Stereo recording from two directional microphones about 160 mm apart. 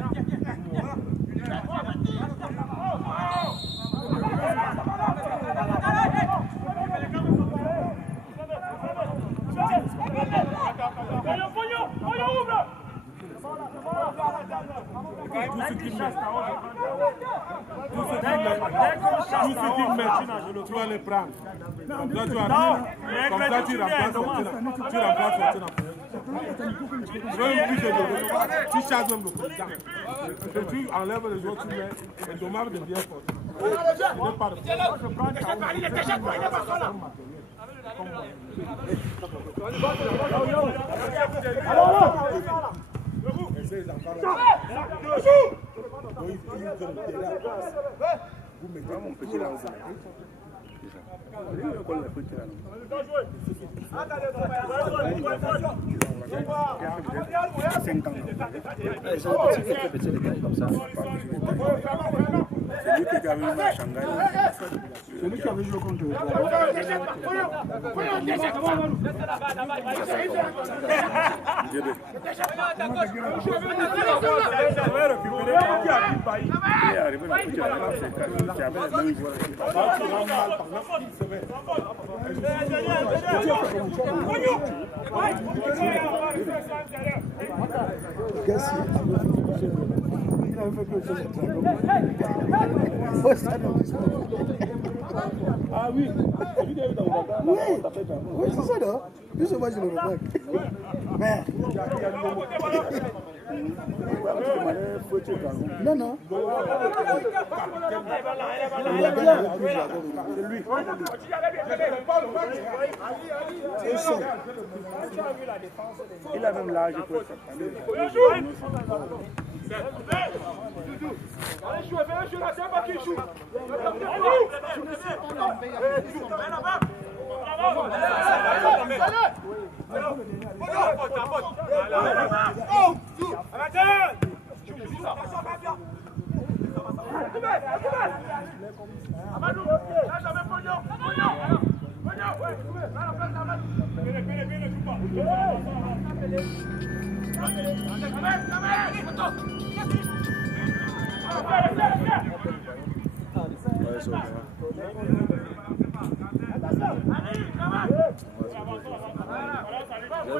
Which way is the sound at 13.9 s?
Centre (ahead or behind).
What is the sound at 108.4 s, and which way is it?
Speech, centre (ahead or behind).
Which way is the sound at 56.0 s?
Centre (ahead or behind).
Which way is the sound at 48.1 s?
15° left (ahead or behind).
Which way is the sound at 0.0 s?
Centre (ahead or behind).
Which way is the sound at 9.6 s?
Centre (ahead or behind).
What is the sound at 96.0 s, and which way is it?
Speech, centre (ahead or behind).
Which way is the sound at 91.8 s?
Centre (ahead or behind).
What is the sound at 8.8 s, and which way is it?
Clip-clop, centre (ahead or behind).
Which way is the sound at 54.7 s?
15° left (ahead or behind).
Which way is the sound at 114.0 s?
5° right (ahead or behind).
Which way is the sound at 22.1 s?
Centre (ahead or behind).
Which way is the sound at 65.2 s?
5° left (ahead or behind).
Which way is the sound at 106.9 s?
Centre (ahead or behind).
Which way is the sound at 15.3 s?
Centre (ahead or behind).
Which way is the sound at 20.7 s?
Centre (ahead or behind).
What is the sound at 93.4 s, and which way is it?
Speech, centre (ahead or behind).